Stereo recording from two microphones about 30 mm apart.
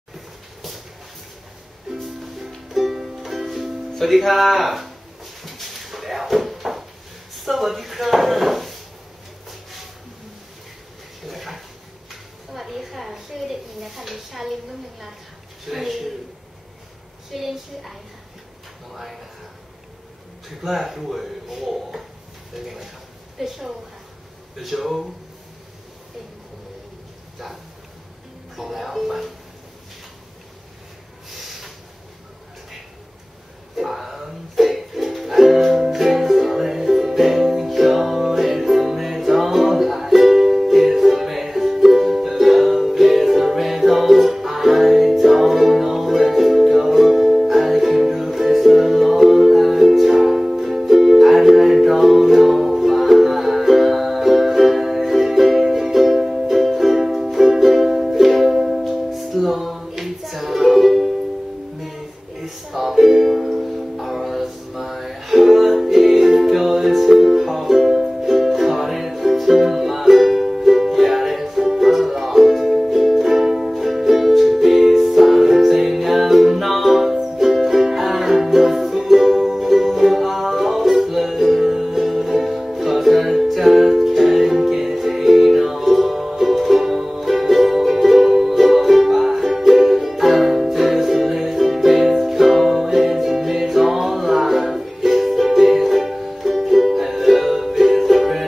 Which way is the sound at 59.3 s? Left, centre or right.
Centre.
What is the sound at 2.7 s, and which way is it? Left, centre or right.
Music, centre.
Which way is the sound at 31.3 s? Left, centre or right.
Centre.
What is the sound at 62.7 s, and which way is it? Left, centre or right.
Music, centre.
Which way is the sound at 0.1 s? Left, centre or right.
Centre.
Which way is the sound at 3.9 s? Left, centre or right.
Centre.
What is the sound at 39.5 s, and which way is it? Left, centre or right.
Music, centre.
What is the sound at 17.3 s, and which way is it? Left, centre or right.
A woman's voice, centre.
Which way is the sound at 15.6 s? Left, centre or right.
Centre.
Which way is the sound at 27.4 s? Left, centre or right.
Centre.